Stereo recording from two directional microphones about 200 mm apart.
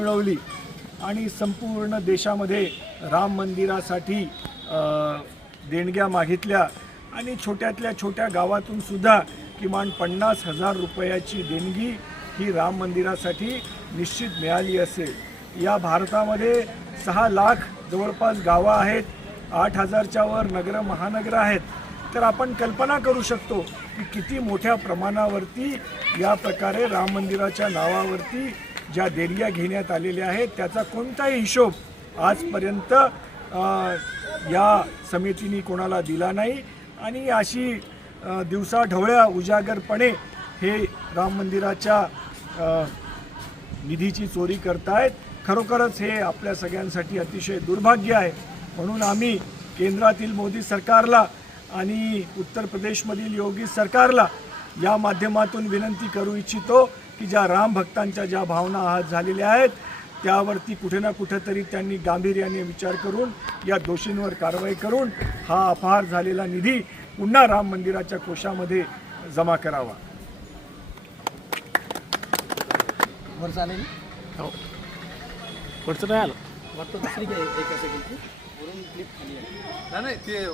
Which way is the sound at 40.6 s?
Centre (ahead or behind).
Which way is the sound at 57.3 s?
5° left (ahead or behind).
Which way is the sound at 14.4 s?
Centre (ahead or behind).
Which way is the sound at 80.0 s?
Centre (ahead or behind).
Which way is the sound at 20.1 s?
5° left (ahead or behind).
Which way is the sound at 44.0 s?
5° left (ahead or behind).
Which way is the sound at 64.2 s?
15° left (ahead or behind).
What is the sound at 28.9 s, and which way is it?
Speech, centre (ahead or behind).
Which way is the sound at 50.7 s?
5° left (ahead or behind).